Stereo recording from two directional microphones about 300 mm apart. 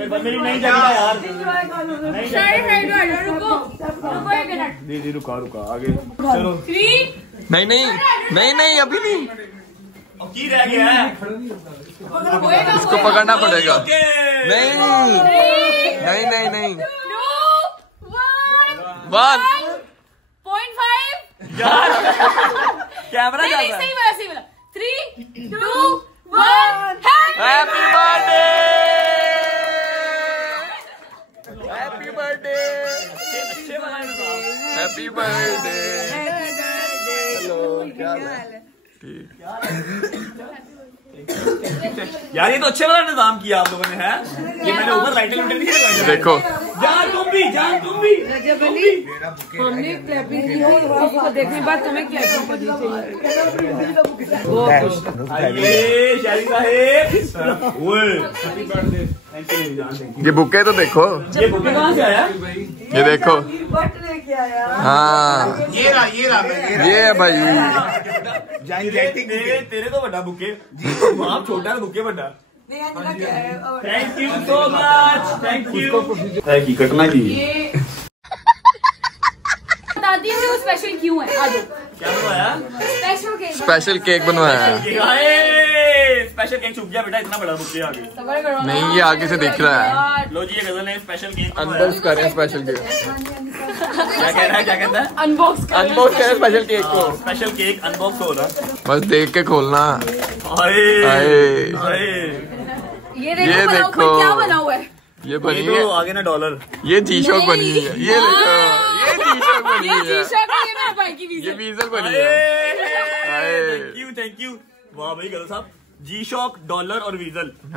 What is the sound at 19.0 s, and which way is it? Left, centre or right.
A man's voice, centre.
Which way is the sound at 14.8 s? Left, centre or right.
Centre.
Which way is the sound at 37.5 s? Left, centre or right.
Centre.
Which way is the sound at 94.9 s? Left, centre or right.
Centre.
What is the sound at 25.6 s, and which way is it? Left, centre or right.
Speech, centre.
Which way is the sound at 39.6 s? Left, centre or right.
Left.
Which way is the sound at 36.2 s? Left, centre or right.
Left.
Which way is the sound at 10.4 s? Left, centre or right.
Left.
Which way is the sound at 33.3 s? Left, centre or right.
Centre.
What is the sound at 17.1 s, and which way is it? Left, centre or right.
Whimper, centre.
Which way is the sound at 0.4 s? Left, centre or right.
Centre.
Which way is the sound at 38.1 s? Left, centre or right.
Left.